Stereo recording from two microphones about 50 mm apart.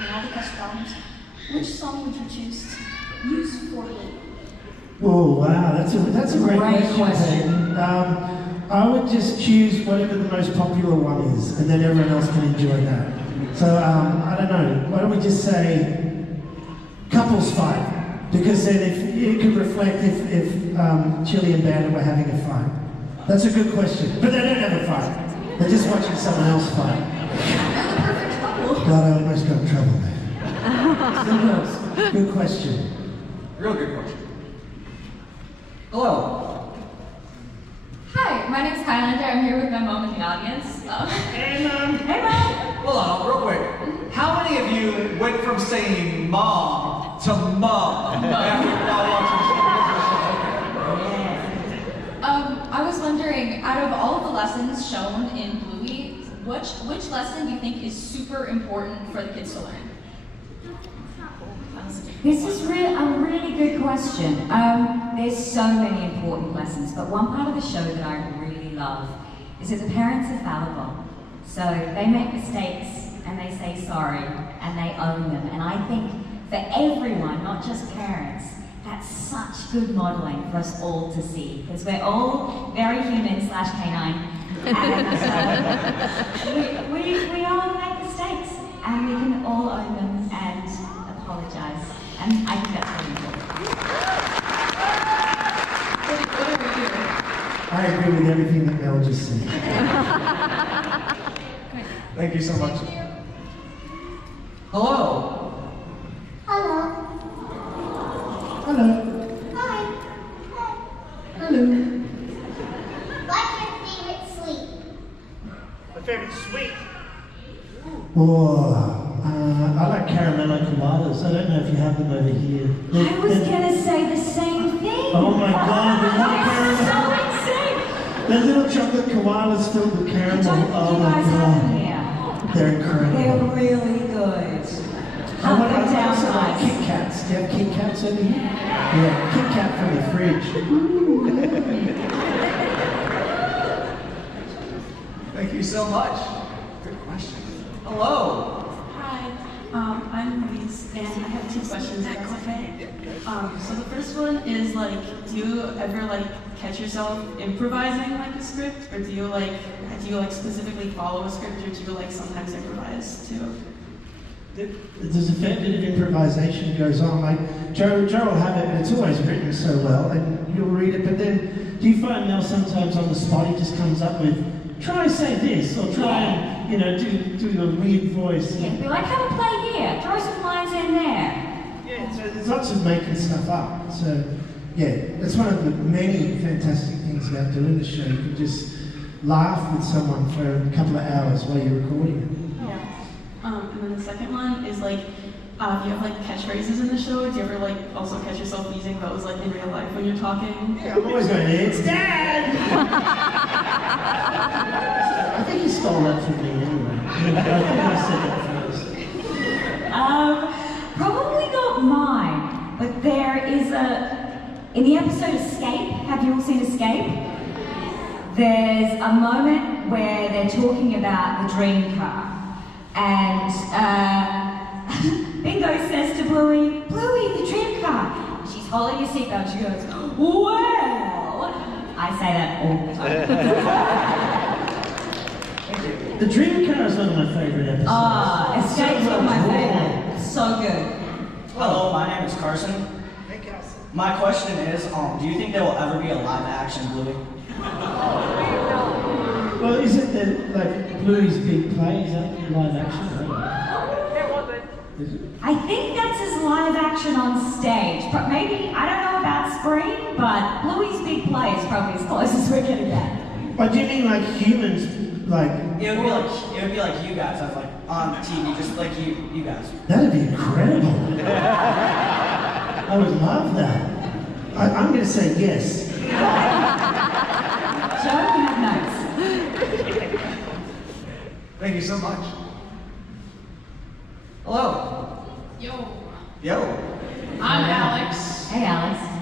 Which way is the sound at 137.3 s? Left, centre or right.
Right.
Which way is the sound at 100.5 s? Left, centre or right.
Right.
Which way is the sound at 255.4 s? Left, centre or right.
Right.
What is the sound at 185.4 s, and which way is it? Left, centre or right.
A man's voice, right.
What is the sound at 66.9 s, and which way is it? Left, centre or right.
A woman's voice, right.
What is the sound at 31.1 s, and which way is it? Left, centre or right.
A woman's voice, right.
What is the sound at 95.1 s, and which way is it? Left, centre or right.
Applause, right.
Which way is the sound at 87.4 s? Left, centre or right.
Right.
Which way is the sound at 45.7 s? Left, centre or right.
Right.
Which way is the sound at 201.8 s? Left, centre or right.
Centre.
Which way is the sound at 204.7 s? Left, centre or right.
Right.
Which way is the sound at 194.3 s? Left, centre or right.
Centre.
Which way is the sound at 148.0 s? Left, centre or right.
Right.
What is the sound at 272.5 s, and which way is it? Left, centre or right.
A man's voice, right.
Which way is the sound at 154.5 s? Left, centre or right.
Right.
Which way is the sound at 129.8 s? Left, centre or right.
Right.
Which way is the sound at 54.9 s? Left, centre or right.
Right.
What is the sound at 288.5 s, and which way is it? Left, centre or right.
A woman's voice, right.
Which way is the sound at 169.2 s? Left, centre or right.
Right.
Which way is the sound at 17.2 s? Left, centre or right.
Right.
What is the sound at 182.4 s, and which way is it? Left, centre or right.
A man's voice, right.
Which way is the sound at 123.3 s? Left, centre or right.
Right.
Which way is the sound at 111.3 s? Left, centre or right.
Right.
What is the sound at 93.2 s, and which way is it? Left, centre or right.
Applause, right.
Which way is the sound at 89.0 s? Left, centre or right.
Right.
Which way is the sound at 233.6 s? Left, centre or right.
Right.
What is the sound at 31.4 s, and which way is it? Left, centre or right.
A woman's voice, right.